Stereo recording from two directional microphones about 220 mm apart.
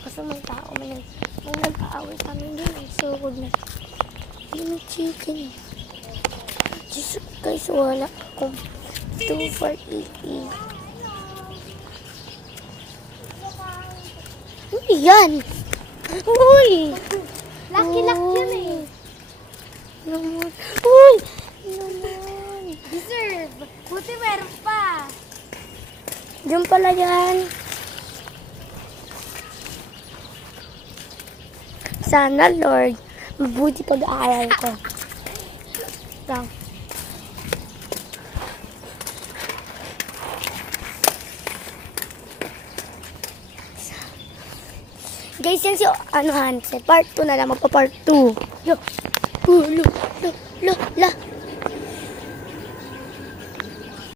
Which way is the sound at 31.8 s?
Centre (ahead or behind).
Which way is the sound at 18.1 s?
5° left (ahead or behind).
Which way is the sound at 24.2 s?
5° right (ahead or behind).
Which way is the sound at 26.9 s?
15° right (ahead or behind).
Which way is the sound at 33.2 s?
10° right (ahead or behind).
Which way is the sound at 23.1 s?
5° left (ahead or behind).